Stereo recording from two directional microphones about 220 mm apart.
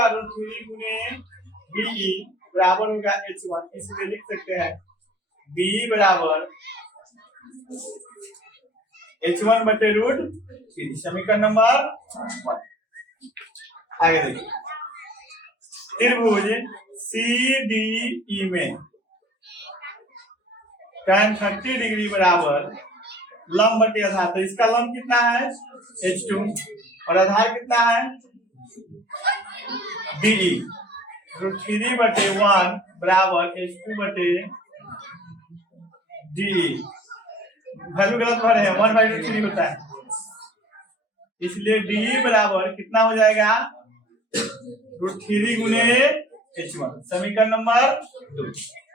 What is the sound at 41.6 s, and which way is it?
A man's voice, 5° left (ahead or behind).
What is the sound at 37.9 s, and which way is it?
A man's voice, 5° left (ahead or behind).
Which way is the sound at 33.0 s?
5° left (ahead or behind).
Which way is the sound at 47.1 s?
5° left (ahead or behind).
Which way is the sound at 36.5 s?
50° right (ahead or behind).